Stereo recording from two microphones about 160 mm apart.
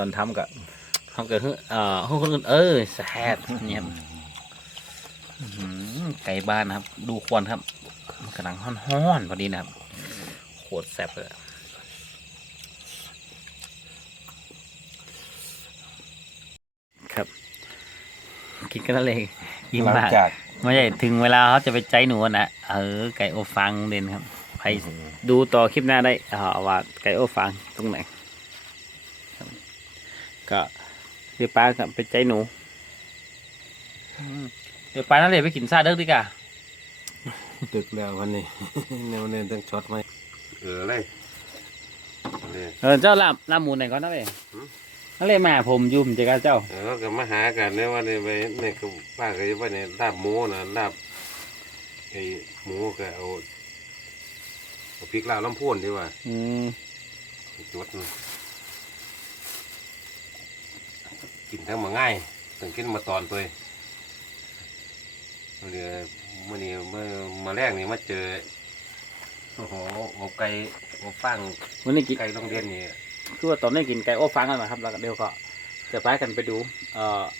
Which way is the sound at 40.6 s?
20° right (ahead or behind).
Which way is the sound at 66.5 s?
10° right (ahead or behind).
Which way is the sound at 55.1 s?
10° right (ahead or behind).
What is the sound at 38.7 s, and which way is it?
Speech, 40° right (ahead or behind).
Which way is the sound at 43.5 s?
65° right (ahead or behind).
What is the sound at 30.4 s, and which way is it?
Speech, 30° right (ahead or behind).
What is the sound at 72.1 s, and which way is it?
A man's voice, 10° left (ahead or behind).